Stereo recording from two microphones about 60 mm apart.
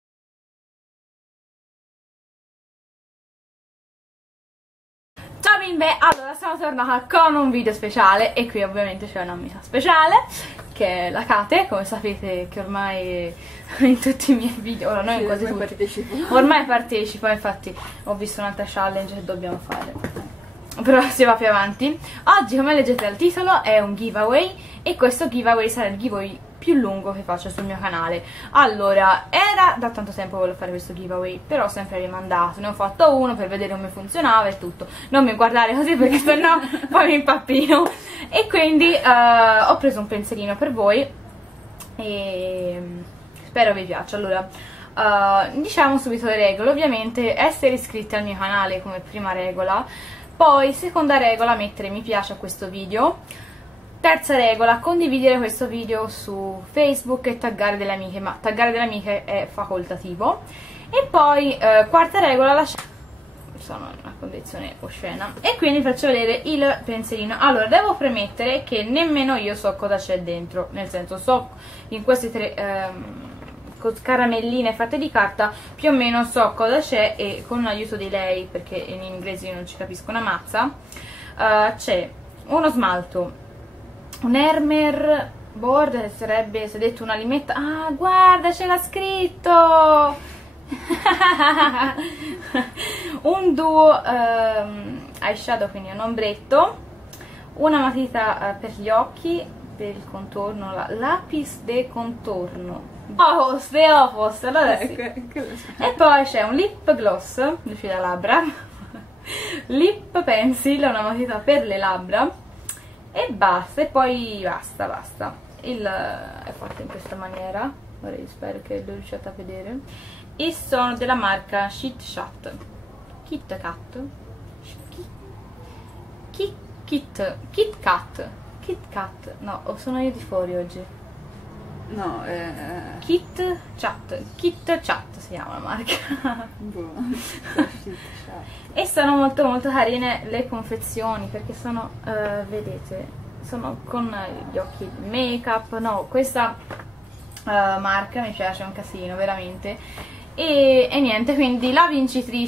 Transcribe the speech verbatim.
Ciao bimbe, allora siamo tornata con un video speciale e qui ovviamente c'è una amica speciale che è la Kate, come sapete che ormai in tutti i miei video, ora noi sì, quasi ormai partecipo. Ormai partecipo, infatti ho visto un'altra challenge che dobbiamo fare, però si va più avanti. Oggi, come leggete dal titolo, è un giveaway e questo giveaway sarà il giveaway più lungo che faccio sul mio canale. Allora, era da tanto tempo che volevo fare questo giveaway, però ho sempre rimandato. Ne ho fatto uno per vedere come funzionava e tutto. Non mi guardare così perché sennò poi mi impappino. E quindi uh, ho preso un pensierino per voi e spero vi piaccia. Allora, uh, diciamo subito le regole. Ovviamente essere iscritti al mio canale come prima regola. Poi, seconda regola, mettere mi piace a questo video. Terza regola, condividere questo video su Facebook e taggare delle amiche, ma taggare delle amiche è facoltativo. E poi, eh, quarta regola, lasciare... sono in una condizione oscena. E quindi faccio vedere il pensierino. Allora, devo premettere che nemmeno io so cosa c'è dentro, nel senso, so in queste tre ehm, caramelline fatte di carta, più o meno so cosa c'è e con l'aiuto di lei, perché in inglese io non ci capisco una mazza, uh, c'è uno smalto, un Hermes board, che sarebbe, si è detto, una limetta. Ah, guarda, ce l'ha scritto! Un duo um, eyeshadow, quindi un ombretto, una matita uh, per gli occhi, per il contorno, la lapis de contorno. Oh, ste opposte, allora sì. E poi c'è un lip gloss, lucida labbra, lip pencil, una matita per le labbra, e basta, e poi basta, basta. Il è fatto in questa maniera, ora spero che lo riusciate a vedere, e sono della marca Kit Kat, Kit Kat, Kit Kit Kit Kat, Kit Kat, no, o sono io di fuori oggi? No, eh... Kit Kat, Kit Kat si chiama la marca. E sono molto molto carine le confezioni, perché sono, uh, vedete, sono con gli occhi make up. No, questa uh, marca mi piace un casino, veramente. E, e niente, quindi la vincitrice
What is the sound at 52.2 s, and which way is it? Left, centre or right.
A woman's voice, centre.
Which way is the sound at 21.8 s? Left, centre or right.
Centre.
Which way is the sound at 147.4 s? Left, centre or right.
Right.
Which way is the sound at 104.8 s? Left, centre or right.
Centre.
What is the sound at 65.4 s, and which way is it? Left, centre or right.
A woman's voice, centre.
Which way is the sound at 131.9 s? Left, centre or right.
Centre.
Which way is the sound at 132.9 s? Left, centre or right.
Centre.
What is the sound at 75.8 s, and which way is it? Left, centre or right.
A woman's voice, right.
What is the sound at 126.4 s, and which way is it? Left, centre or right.
A woman's voice, centre.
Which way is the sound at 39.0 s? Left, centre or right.
Right.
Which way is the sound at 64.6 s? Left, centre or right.
Centre.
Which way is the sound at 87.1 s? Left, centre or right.
Centre.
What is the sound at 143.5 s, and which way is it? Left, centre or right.
A woman's voice, centre.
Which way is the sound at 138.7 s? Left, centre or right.
Centre.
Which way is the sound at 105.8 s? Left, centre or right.
Right.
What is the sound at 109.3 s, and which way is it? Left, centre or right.
A woman's voice, right.